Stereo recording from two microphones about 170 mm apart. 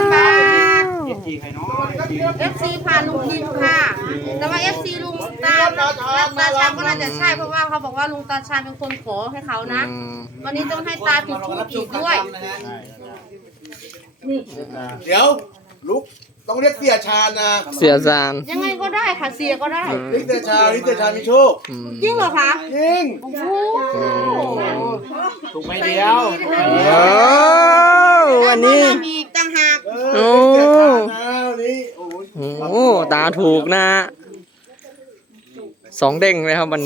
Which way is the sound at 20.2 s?
85° left.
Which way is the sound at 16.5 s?
85° left.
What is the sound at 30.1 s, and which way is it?
Speech, 10° left (ahead or behind).